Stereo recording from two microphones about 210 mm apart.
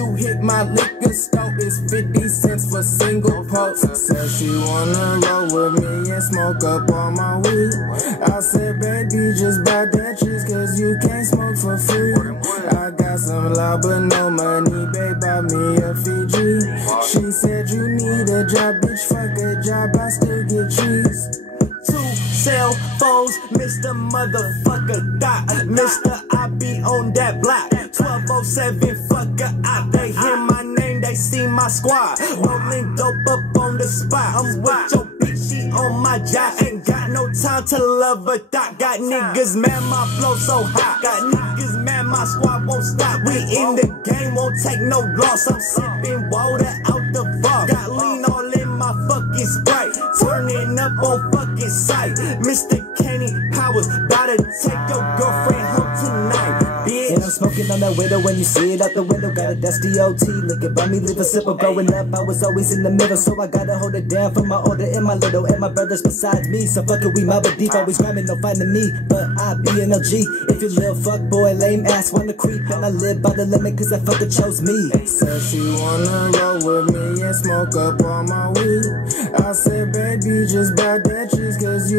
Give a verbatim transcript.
Hit my liquor store, it's fifty cents for single post. Said she wanna roll with me and smoke up all my weed. I said, baby, just buy that cheese, cause you can't smoke for free. I got some loud but no money, babe, buy me a Fiji. She said, you need a job, bitch, fuck a job, I still get cheese. Two cell phones, Mister Motherfucker Dot. Mister I be on that block. twelve oh seven, fucker out. They hear my name, they see my squad. Rolling dope up on the spot. I'm with your bitch, she on my job. Ain't got no time to love a dot. Got niggas mad, my flow so hot. Got niggas mad, my squad won't stop. We in the game, won't take no loss. I'm sipping water out the vault. Got lean all in my fucking Sprite. Turning up on fucking sight. Mister Kenny Powers, about to take your girlfriend home tonight, bitch. And I'm smoking on that window when you see it out the window. Got a dusty O T, looking by me, leave a sip of growing up. I was always in the middle, so I gotta hold it down for my older and my little and my brothers besides me. So fuck it, we mob it deep, always grabbing, no finding me. But I be an O G. If you little fuck boy, lame ass, wanna creep, and I live by the limit cause that fucker chose me. Said she wanna roll with me and smoke up all my weed. I said, baby, just buy that cheese cause you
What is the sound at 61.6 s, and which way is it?
Music, 35° left (ahead or behind).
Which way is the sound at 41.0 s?
30° left (ahead or behind).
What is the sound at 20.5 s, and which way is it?
Music, 35° left (ahead or behind).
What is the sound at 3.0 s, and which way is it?
Music, 30° left (ahead or behind).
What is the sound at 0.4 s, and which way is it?
Music, 30° left (ahead or behind).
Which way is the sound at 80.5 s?
35° left (ahead or behind).